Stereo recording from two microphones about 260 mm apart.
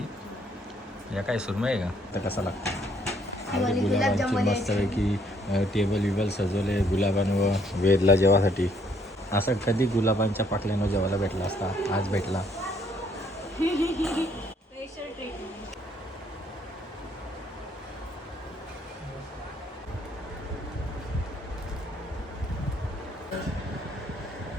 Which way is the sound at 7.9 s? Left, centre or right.
Left.